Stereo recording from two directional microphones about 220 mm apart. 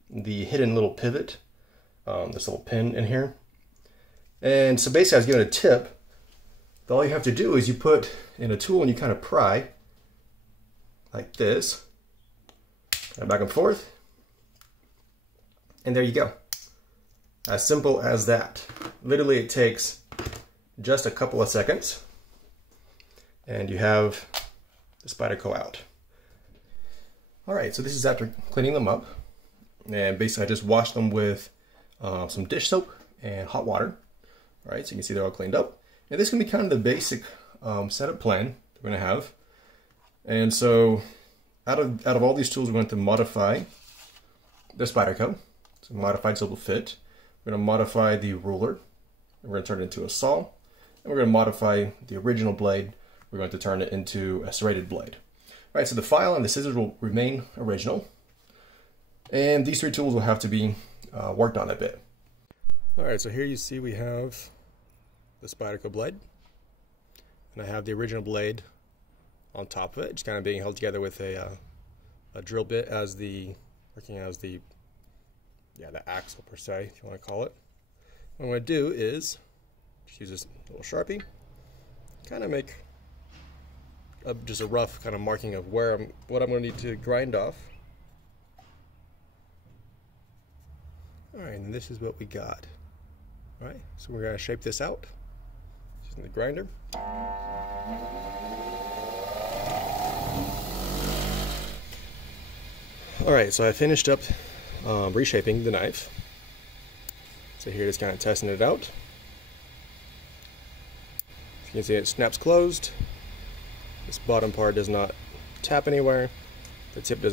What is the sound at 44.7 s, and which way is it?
Speech, 25° right (ahead or behind).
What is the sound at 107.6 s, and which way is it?
Speech, 35° left (ahead or behind).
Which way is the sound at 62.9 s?
40° left (ahead or behind).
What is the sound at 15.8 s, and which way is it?
Speech, 15° right (ahead or behind).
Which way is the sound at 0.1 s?
Centre (ahead or behind).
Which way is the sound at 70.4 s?
35° left (ahead or behind).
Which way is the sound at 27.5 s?
15° right (ahead or behind).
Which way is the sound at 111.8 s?
35° left (ahead or behind).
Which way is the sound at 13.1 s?
15° right (ahead or behind).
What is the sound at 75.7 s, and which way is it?
Speech, 40° left (ahead or behind).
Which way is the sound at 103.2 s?
40° left (ahead or behind).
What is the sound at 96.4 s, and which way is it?
Speech, 50° left (ahead or behind).